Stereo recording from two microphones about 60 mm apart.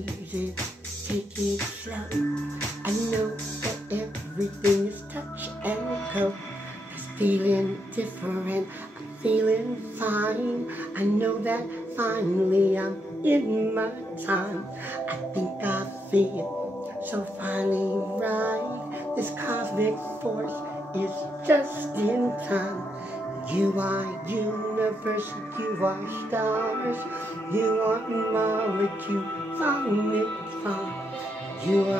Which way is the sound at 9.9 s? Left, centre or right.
Right.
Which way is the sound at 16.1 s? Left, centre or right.
Right.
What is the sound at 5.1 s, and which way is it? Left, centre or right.
Music, right.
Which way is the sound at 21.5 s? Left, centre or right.
Right.